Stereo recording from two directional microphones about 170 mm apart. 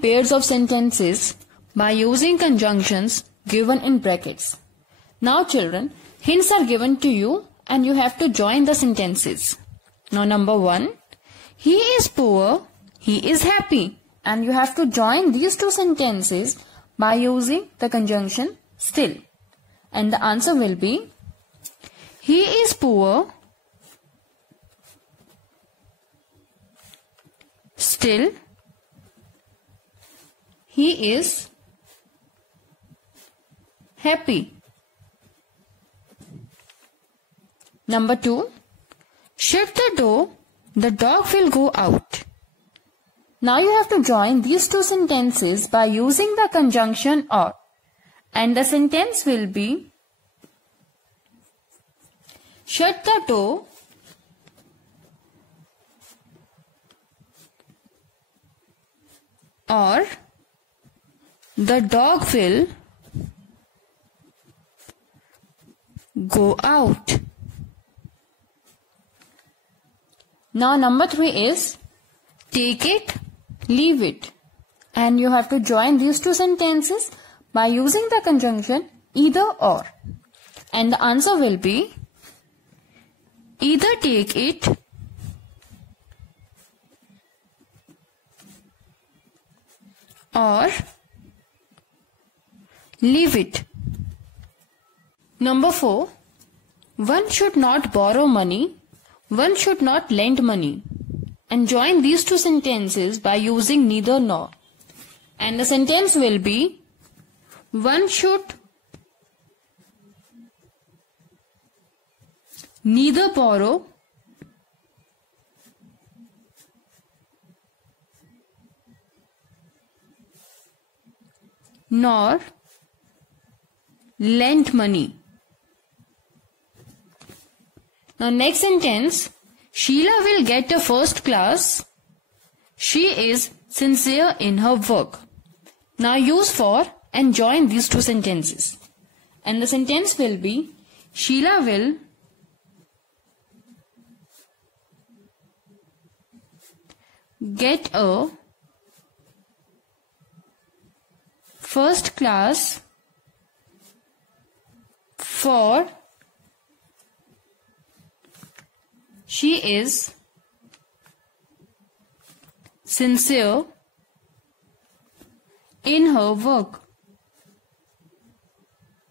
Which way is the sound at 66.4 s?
65° left (ahead or behind).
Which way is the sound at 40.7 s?
75° left (ahead or behind).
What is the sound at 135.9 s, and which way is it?
A woman's voice, 50° left (ahead or behind).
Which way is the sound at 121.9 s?
90° left.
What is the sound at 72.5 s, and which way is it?
Speech, 50° left (ahead or behind).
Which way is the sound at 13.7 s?
40° left (ahead or behind).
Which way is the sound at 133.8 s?
90° left.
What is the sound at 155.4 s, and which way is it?
Speech, 75° left (ahead or behind).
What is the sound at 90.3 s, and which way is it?
Speech, 90° left.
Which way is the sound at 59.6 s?
70° left (ahead or behind).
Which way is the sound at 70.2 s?
30° left (ahead or behind).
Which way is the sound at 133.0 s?
70° left (ahead or behind).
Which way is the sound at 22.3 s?
75° left (ahead or behind).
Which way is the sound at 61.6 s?
60° left (ahead or behind).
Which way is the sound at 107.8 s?
90° left.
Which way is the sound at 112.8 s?
90° left.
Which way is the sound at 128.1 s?
40° left (ahead or behind).